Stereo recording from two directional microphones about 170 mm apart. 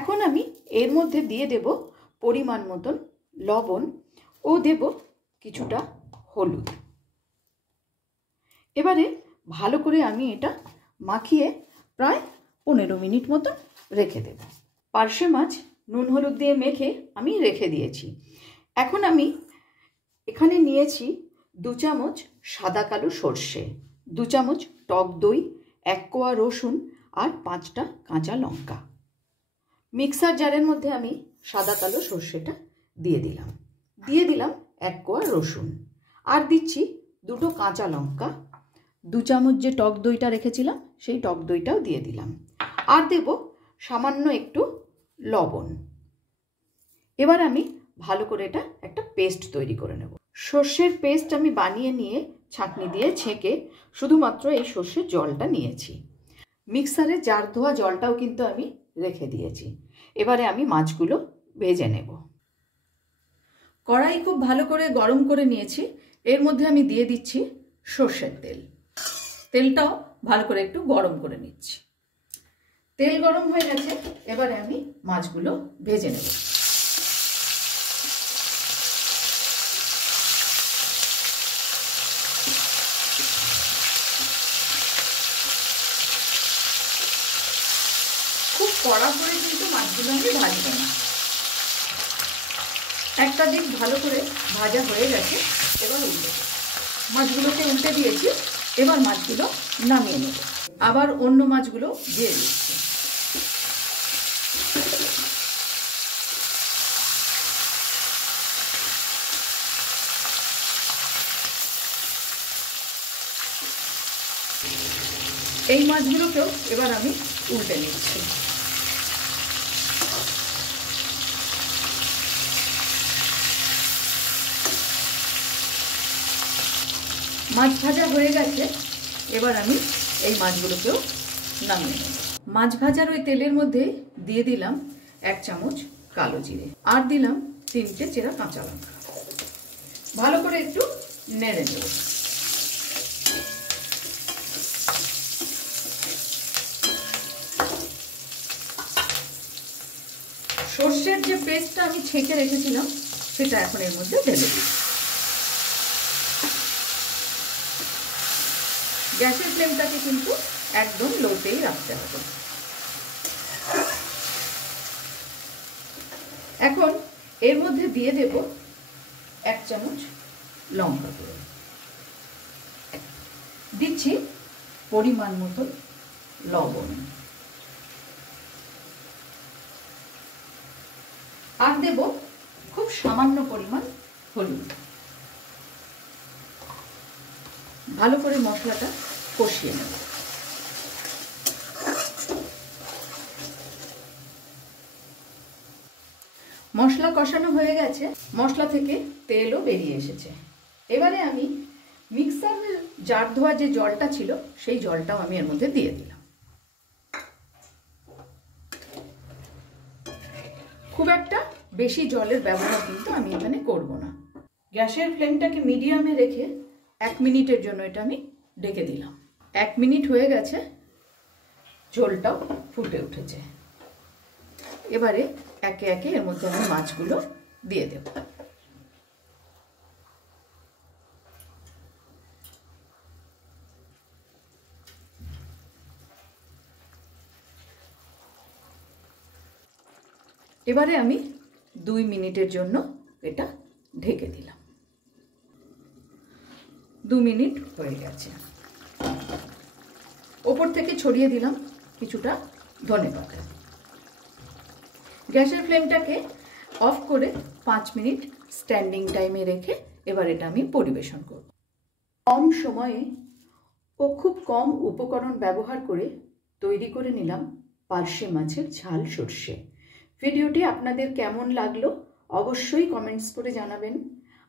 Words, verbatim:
এখন আমি এর মধ্যে দিয়ে দেব পরিমাণ মতন লবণ ও দেব কিছুটা হলুদ। এবারে ভালো করে আমি এটা মাখিয়ে প্রায় পনেরো মিনিট মতন রেখে দেব। পার্শে মাছ নুন হলুদ দিয়ে মেখে আমি রেখে দিয়েছি। এখন আমি এখানে নিয়েছি দু চামচ সাদা কালো সর্ষে, দু চামচ টক দই, এক কোয়া রসুন আর পাঁচটা কাঁচা লঙ্কা। মিক্সার জারের মধ্যে আমি সাদা কালো সর্ষেটা দিয়ে দিলাম, দিয়ে দিলাম এক কোয়া রসুন আর দিচ্ছি দুটো কাঁচা লঙ্কা, দু চামচ যে টক দইটা রেখেছিলাম সেই টক দইটাও দিয়ে দিলাম আর দেব সামান্য একটু লবণ। এবার আমি ভালো করে এটা একটা পেস্ট তৈরি করে নেব। সর্ষের পেস্ট আমি বানিয়ে নিয়ে ছাঁকনি দিয়ে ছেঁকে শুধুমাত্র এই সর্ষের জলটা নিয়েছি। মিক্সারে জার ধোয়া জলটাও কিন্তু আমি রেখে দিয়েছি। এবারে আমি মাছগুলো ভেজে নেব। কড়াই খুব ভালো করে গরম করে নিয়েছি, এর মধ্যে আমি দিয়ে দিচ্ছি সর্ষের তেল। তেলটাও ভালো করে একটু গরম করে নিচ্ছি। তেল গরম হয়ে গেছে, এবারে আমি মাছগুলো ভেজে নেব। খুব কড়া করে কিন্তু মাছগুলো আমি ভাজবো না। একটা দিক ভালো করে ভাজা হয়ে গেছে, এবার উল্টে মাছগুলোকে উল্টে দিয়েছি। এবার মাছগুলো নামিয়ে নেব, আবার অন্য মাছগুলো দিয়ে দিচ্ছি। এই মাছগুলোকেও এবার আমি উল্টে নিচ্ছি। মাছ ভাজা হয়ে গেছে, এবার আমি এই মাছগুলোকেও নামিয়ে নেব। মাছ ভাজার ওই তেলের মধ্যে দিয়ে দিলাম এক চামচ কালো জিরে আর দিলাম তিনটে চেরা কাঁচা লঙ্কা। ভালো করে একটু নেড়ে নেব। সর্ষের যে পেস্টটা আমি ছেঁকে রেখেছিলাম সেটা এখন এর মধ্যে ঢেলে দিই। গ্যাসের ফ্লেমটাকে কিন্তু একদম লোতেই রাখতে হবে। এখন এর মধ্যে দিয়ে দেব এক চামচ লঙ্কা গুঁড়ো, দিচ্ছি পরিমাণ মতো লবণ আর দেব খুব সামান্য পরিমাণ হলুদ। ভালো করে মশলাটা কষিয়ে নেব। মশলা কষানো হয়ে গেছে, মশলা থেকে তেলও বেরিয়ে এসেছে। এবারে আমি মিক্সারের জার ধোয়া যে জলটা ছিল সেই জলটাও আমি এর মধ্যে দিয়ে দিলাম। খুব একটা বেশি জলের ব্যবহার কিন্তু আমি এখানে করব না। গ্যাসের ফ্লেমটাকে মিডিয়ামে রেখে এক মিনিটের জন্য এটা আমি ঢেকে দিলাম। এক মিনিট হয়ে গেছে, ঝোলটাও ফুটে উঠেছে। এবারে একে একে এর মধ্যে আমি মাছগুলো দিয়ে দেব। এবারে আমি দুই মিনিটের জন্য এটা ঢেকে দিলাম। দু মিনিট হয়ে গেছে। ওপর থেকে ছড়িয়ে দিলাম কিছুটা ধনেপাতা। গ্যাসের ফ্লেমটাকে অফ করে পাঁচ মিনিট স্ট্যান্ডিং টাইমে রেখে এবার এটা আমি পরিবেশন করব। কম সময়ে ও খুব কম উপকরণ ব্যবহার করে তৈরি করে নিলাম পার্শে মাছের ঝাল সর্ষে। ভিডিওটি আপনাদের কেমন লাগলো অবশ্যই কমেন্টস করে জানাবেন।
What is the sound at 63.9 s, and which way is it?
Speech, 70° right (ahead or behind).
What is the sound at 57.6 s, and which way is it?
A woman's voice, 30° left (ahead or behind).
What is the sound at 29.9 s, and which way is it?
Speech, centre (ahead or behind).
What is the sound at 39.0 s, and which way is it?
A woman's voice, 20° left (ahead or behind).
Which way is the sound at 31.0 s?
25° right (ahead or behind).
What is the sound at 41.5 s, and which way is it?
A woman's voice, 10° left (ahead or behind).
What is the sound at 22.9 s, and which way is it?
Speech, centre (ahead or behind).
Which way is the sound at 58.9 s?
20° left (ahead or behind).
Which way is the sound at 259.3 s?
70° right (ahead or behind).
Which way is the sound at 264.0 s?
15° left (ahead or behind).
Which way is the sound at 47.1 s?
10° left (ahead or behind).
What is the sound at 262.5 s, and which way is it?
A woman's voice, 15° left (ahead or behind).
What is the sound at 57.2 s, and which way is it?
A woman's voice, 15° left (ahead or behind).